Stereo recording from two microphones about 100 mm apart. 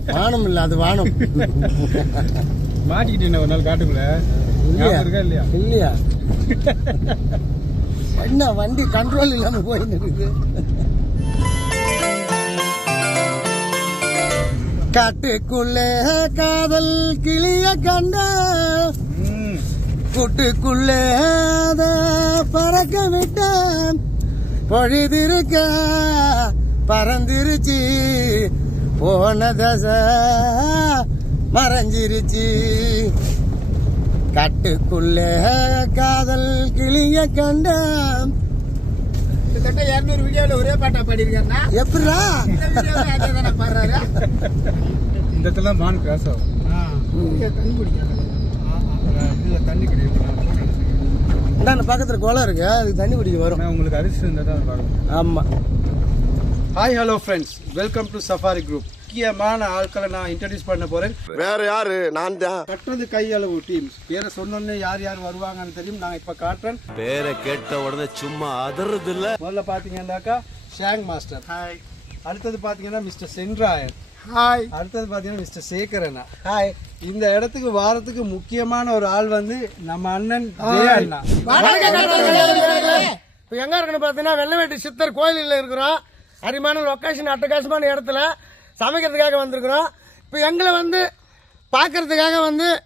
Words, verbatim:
வானம் இல்ல அது வானம். மாட்டிக்கிட்டீங்க ஒரு நாள் காட்டுக்குள்ள. இருக்கா இல்லையா? இல்லையா? என்ன வண்டி கண்ட்ரோல் இல்லாம போயின்னு இருக்கு. காட்டுக்குள்ளே காதல் கிளிய கண்ட கூட்டுக்குள்ளே அத பறக்க விட்டான். பொழுதிருக்க பறந்துருச்சு போன தசை மறைஞ்சிருச்சு. காட்டுக்குள்ளே காதல் கிளிய கண்ட இருநூறு வீடியோல ஒரே பாட்டா பாடிருக்காருன்னா எப்படா பாடுறாரு. இந்த இடத்துல மான் கிராஸ் ஆகும். தண்ணி குடிக்க தண்ணி குடிக்க பக்கத்துல குளம் இருக்கு, அதுக்கு தண்ணி குடிக்க வரும். உங்களுக்கு அரிசி இருந்தா தான் வரும். ஆமா. Hi hello friends, welcome to safari group. முக்கியமான ஆட்களை நான் இன்ட்ரோடியூஸ் பண்ண போறேன். வேற யாரு? நான் தான். கட்டுறது கையளவு டீம். பேரை சொன்னோன்னே யார் யார் வருவாங்கன்னு தெரியும். நான் இப்ப காட்டுறேன். பேரை கேட்ட உடனே சும்மா அதறது இல்ல. முதல்ல பாத்தீங்கன்னாக்கா ஷாங் மாஸ்டர். ஹாய். அடுத்தது பாத்தீங்கன்னா மிஸ்டர் சென்ராயன். ஹாய். அடுத்தது பாத்தீங்கன்னா மிஸ்டர் சேகரண்ணா. ஹாய். இந்த இடத்துக்கு வாரத்துக்கு முக்கியமான ஒரு ஆள் வந்து நம்ம அண்ணன் அண்ணா. இப்ப எங்க இருக்குன்னு பாத்தீங்கன்னா வெள்ளவேட்டி சித்தர் கோயிலில் இருக்கிறோம். அருமையான லொகேஷன், அட்டகாசமான இடத்துல சமைக்கிறதுக்காக வந்திருக்கிறோம். இப்போ எங்களை வந்து பார்க்கறதுக்காக வந்து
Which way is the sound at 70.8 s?
50° left (ahead or behind).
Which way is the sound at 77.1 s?
45° left (ahead or behind).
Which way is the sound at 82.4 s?
60° left (ahead or behind).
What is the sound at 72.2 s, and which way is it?
Speech, 35° left (ahead or behind).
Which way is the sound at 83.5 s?
15° right (ahead or behind).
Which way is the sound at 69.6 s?
15° right (ahead or behind).